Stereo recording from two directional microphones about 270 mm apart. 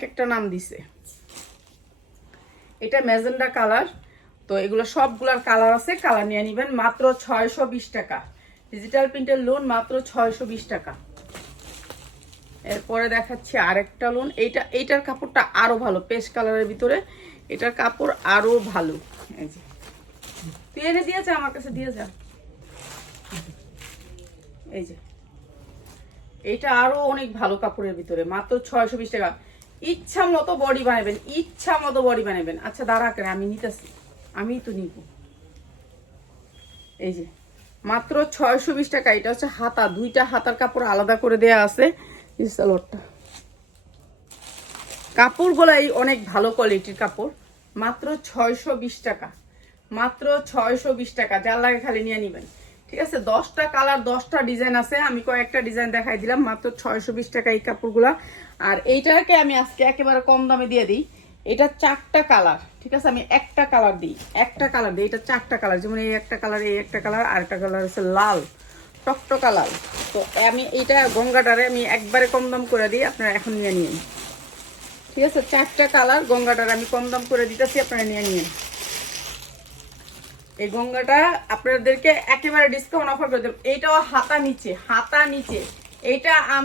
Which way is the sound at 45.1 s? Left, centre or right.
Centre.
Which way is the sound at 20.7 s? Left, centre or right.
Centre.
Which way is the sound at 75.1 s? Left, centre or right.
Left.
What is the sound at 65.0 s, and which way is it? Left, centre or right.
Speech, centre.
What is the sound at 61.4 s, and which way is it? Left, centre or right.
A woman's voice, left.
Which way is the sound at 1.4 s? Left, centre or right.
Right.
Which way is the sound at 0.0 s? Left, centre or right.
Centre.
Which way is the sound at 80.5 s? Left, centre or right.
Centre.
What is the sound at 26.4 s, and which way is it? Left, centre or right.
Speech, centre.